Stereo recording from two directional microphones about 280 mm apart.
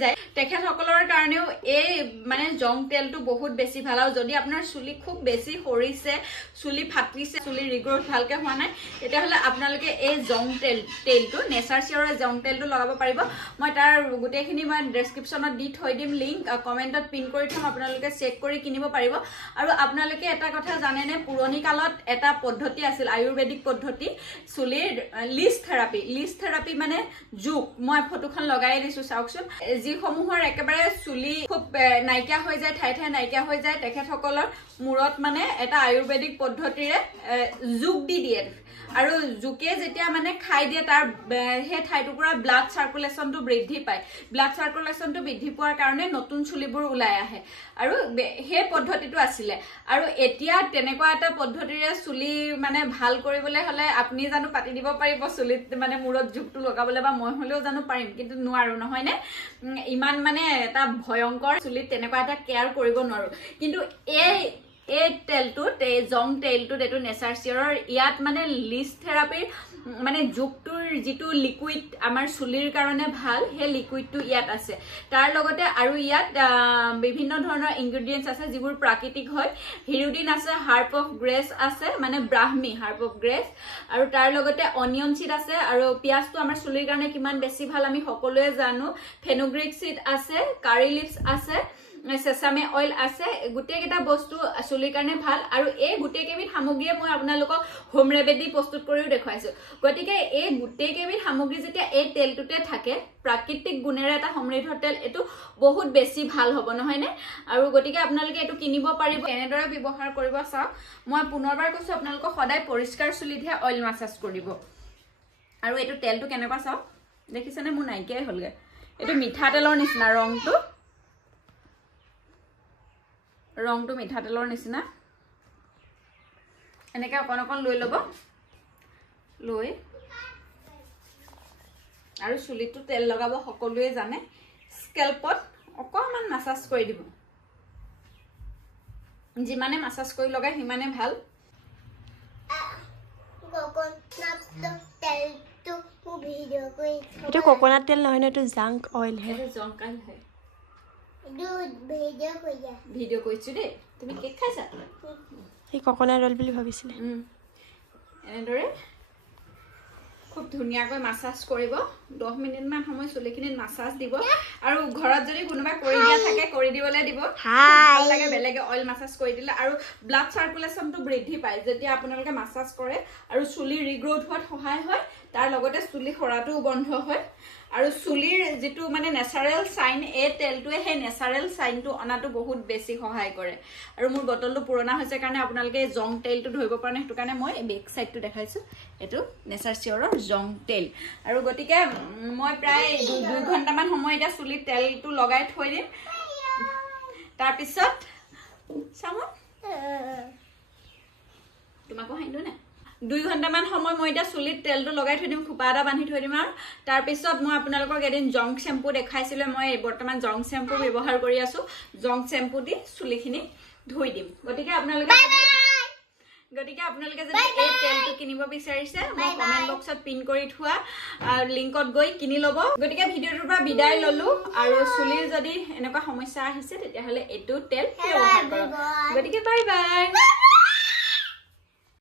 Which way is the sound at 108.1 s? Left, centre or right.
Centre.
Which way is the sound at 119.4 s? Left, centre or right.
Centre.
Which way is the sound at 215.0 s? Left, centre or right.
Centre.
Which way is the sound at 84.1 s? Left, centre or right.
Centre.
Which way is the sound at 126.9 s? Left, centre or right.
Centre.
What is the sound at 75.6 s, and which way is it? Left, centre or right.
A woman's voice, centre.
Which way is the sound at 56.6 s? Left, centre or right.
Centre.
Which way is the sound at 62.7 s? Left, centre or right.
Centre.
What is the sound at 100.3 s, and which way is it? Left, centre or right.
A woman's voice, centre.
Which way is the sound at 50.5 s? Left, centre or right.
Centre.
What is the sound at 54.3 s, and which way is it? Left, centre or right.
A woman's voice, centre.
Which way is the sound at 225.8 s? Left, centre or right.
Centre.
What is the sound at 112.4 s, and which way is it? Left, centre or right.
A woman's voice, centre.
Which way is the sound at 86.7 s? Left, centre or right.
Centre.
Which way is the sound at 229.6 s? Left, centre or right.
Centre.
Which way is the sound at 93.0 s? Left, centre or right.
Centre.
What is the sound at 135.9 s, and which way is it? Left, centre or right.
Speech, centre.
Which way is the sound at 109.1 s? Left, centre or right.
Centre.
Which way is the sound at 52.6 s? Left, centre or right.
Centre.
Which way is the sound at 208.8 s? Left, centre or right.
Centre.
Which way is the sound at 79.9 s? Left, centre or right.
Centre.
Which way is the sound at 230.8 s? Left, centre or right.
Centre.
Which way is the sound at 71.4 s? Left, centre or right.
Centre.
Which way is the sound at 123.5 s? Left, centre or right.
Centre.